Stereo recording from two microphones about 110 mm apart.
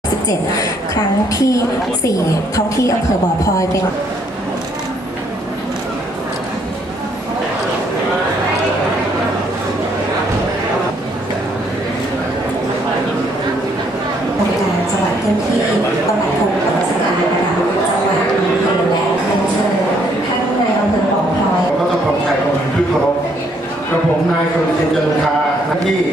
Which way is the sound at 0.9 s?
35° left (ahead or behind).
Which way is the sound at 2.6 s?
30° left (ahead or behind).